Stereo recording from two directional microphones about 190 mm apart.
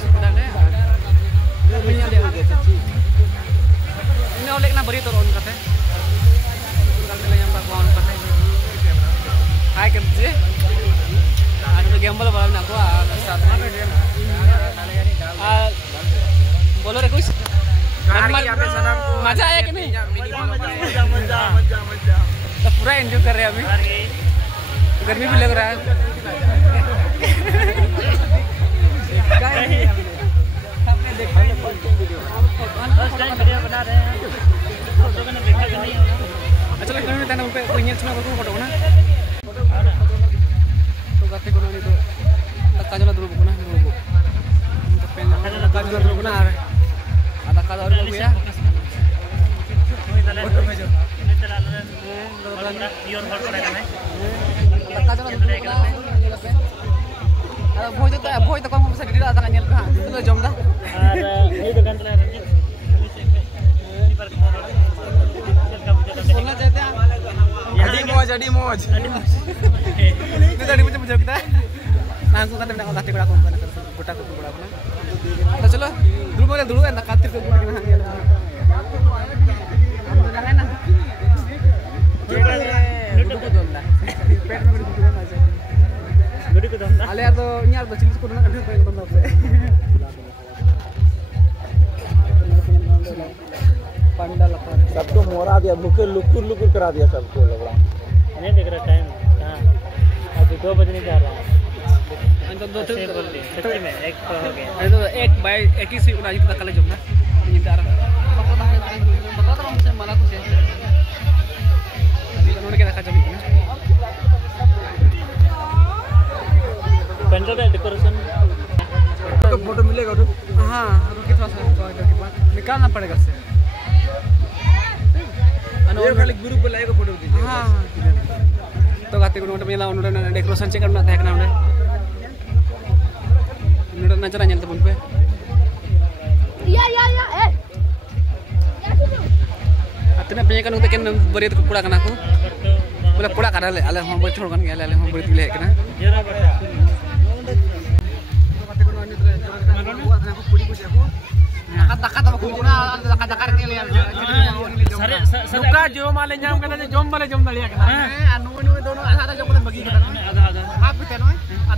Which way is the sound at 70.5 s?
Centre (ahead or behind).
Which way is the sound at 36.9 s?
5° left (ahead or behind).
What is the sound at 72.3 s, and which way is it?
A man's voice, 15° left (ahead or behind).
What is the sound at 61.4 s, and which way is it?
Speech, 25° left (ahead or behind).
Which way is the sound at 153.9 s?
70° left (ahead or behind).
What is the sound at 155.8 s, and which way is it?
Speech, 5° right (ahead or behind).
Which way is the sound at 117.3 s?
35° left (ahead or behind).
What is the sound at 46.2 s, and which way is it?
Speech, 5° left (ahead or behind).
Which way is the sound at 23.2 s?
10° left (ahead or behind).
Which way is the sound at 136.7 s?
30° right (ahead or behind).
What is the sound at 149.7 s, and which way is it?
Music, 60° left (ahead or behind).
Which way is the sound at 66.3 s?
30° right (ahead or behind).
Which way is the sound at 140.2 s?
10° left (ahead or behind).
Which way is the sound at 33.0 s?
20° right (ahead or behind).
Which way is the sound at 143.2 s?
10° left (ahead or behind).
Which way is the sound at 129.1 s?
5° left (ahead or behind).